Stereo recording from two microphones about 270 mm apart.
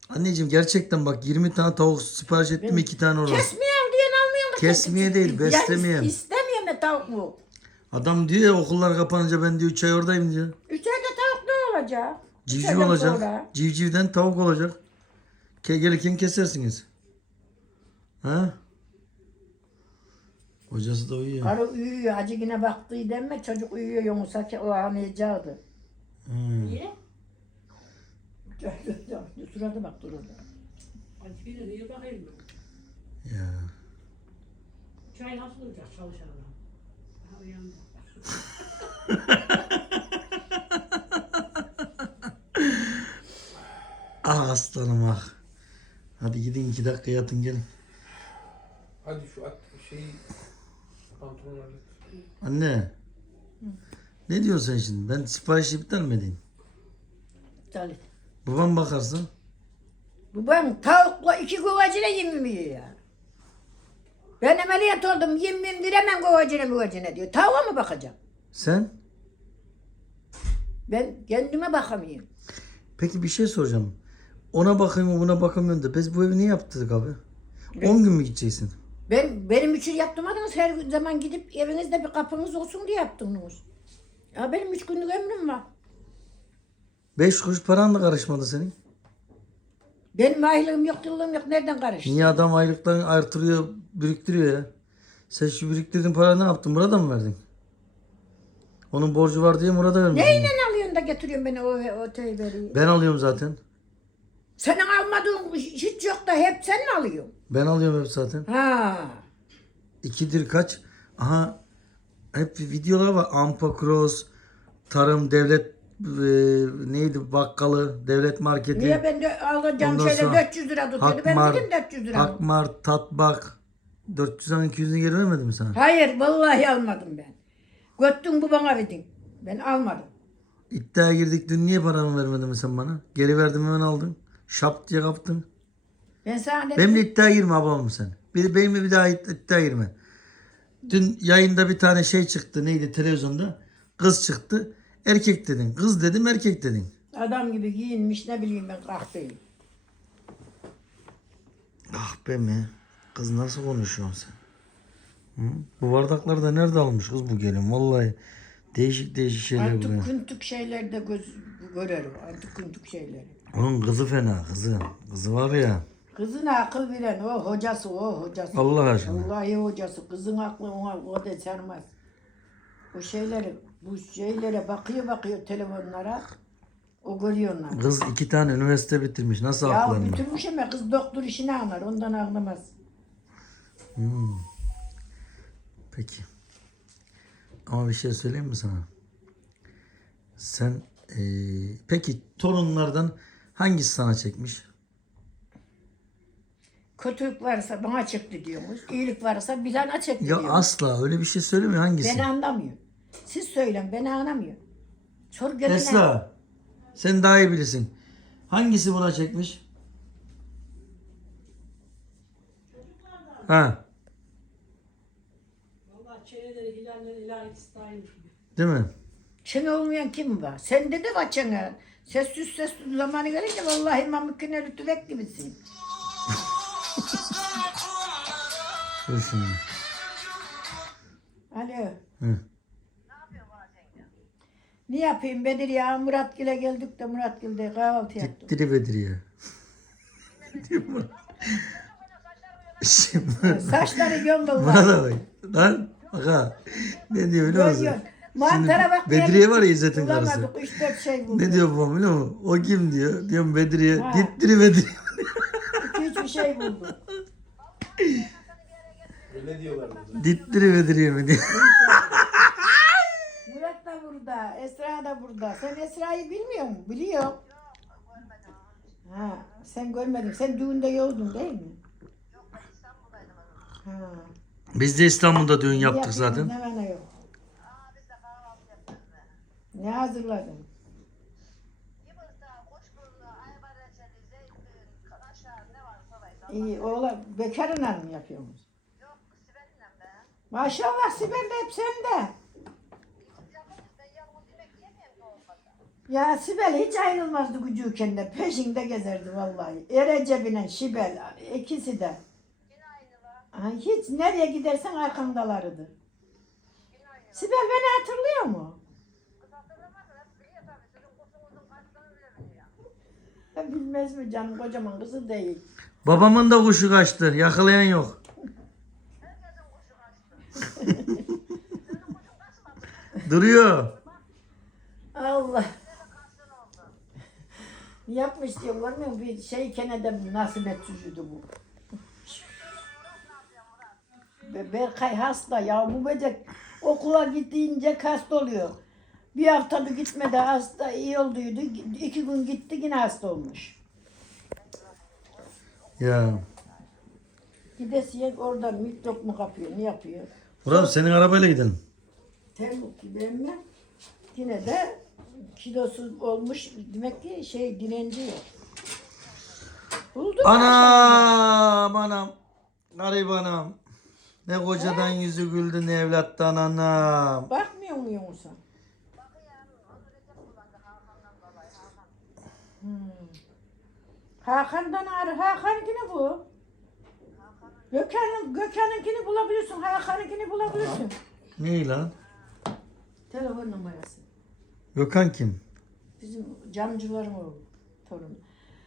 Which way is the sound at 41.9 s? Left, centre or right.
Centre.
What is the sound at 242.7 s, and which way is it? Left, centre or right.
Speech, centre.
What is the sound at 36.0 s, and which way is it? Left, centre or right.
A woman's voice, centre.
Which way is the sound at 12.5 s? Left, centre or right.
Centre.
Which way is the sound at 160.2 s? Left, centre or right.
Centre.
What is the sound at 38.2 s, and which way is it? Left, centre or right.
Speech, centre.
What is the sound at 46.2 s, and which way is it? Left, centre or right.
Speech, centre.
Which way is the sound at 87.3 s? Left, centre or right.
Centre.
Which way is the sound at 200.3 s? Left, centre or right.
Centre.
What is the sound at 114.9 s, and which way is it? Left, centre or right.
A man's voice, centre.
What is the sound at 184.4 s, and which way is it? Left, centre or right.
Music, right.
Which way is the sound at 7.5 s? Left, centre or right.
Centre.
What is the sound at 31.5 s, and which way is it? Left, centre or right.
Speech, right.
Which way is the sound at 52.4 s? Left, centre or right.
Centre.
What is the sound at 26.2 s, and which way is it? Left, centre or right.
Speech, centre.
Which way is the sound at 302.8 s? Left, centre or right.
Centre.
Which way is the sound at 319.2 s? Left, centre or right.
Centre.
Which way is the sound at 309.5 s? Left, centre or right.
Centre.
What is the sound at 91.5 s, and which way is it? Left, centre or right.
Speech, centre.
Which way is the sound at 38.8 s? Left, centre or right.
Centre.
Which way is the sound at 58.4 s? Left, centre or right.
Centre.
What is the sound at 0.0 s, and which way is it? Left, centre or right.
A man's voice, centre.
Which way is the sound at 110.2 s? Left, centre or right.
Centre.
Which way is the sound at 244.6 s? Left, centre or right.
Centre.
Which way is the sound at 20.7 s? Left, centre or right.
Centre.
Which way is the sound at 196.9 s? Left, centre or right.
Centre.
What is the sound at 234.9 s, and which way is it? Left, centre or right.
A woman's voice, centre.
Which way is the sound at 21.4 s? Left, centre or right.
Centre.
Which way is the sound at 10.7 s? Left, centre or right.
Centre.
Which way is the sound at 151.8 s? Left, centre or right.
Centre.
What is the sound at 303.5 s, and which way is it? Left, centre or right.
Speech, centre.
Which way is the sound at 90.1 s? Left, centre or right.
Centre.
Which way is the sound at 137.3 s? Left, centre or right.
Centre.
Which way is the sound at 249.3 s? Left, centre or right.
Centre.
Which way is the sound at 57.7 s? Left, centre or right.
Centre.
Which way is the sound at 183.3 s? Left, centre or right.
Centre.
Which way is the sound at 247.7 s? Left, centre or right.
Centre.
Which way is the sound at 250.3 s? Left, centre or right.
Centre.